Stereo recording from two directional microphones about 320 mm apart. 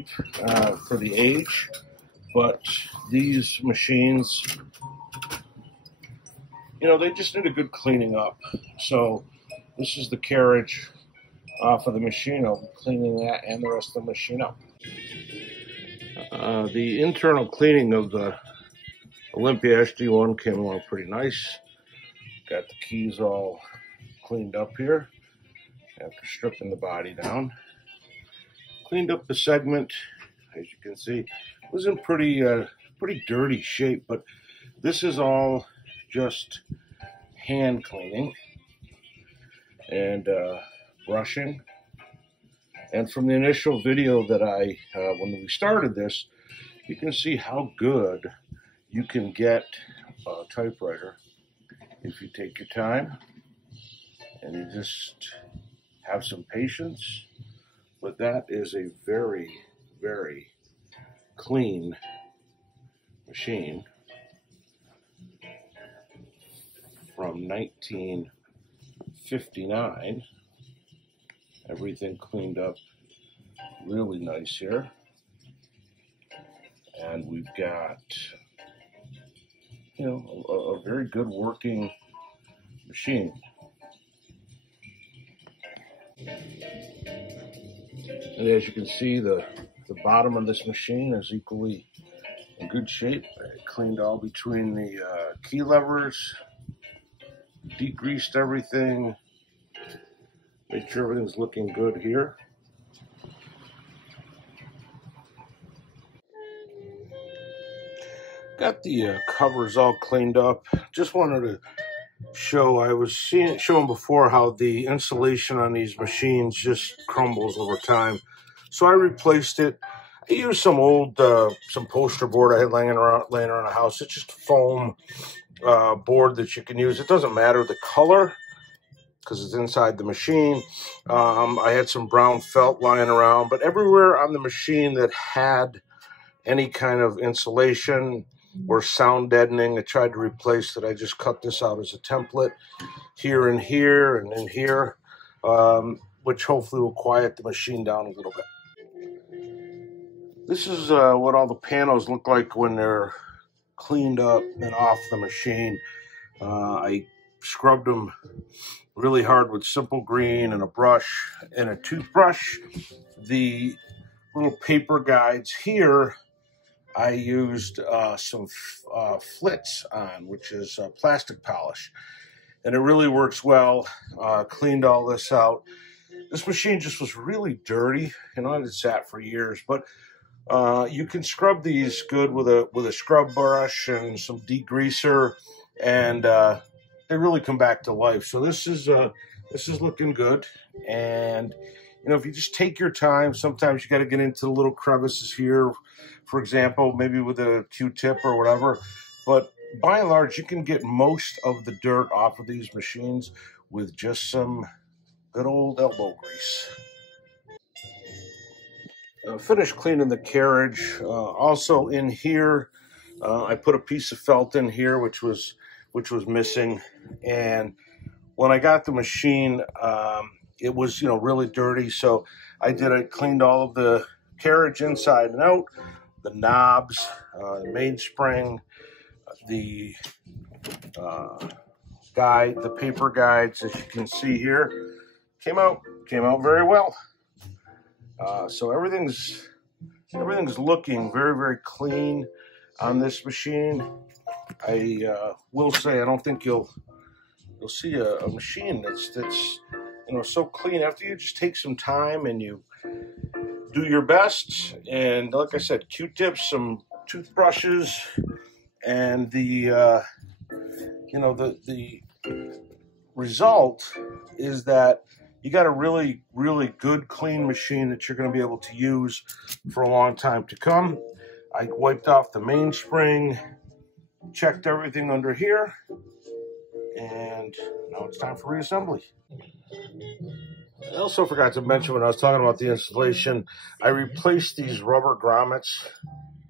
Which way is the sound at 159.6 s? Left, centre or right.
Centre.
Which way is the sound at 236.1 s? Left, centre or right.
Centre.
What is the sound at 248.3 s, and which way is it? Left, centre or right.
Speech, centre.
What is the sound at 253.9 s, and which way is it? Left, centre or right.
Speech, centre.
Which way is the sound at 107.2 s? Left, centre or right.
Centre.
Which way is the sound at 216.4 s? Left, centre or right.
Centre.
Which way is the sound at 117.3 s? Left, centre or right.
Centre.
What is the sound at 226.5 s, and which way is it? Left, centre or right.
Speech, centre.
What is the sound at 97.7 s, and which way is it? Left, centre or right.
Speech, centre.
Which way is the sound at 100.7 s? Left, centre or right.
Right.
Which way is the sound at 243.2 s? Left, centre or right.
Centre.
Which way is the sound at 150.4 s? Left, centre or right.
Centre.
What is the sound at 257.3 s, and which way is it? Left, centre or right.
Speech, centre.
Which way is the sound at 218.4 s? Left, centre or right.
Centre.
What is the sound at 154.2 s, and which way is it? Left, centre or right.
Speech, centre.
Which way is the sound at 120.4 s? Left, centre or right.
Centre.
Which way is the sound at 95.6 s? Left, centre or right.
Centre.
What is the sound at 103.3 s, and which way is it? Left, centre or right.
Vehicle, centre.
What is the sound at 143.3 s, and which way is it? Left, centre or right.
Speech, centre.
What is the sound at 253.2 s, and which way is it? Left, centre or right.
Music, centre.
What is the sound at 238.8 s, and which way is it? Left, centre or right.
Speech, centre.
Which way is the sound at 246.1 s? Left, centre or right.
Centre.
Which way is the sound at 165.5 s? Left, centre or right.
Centre.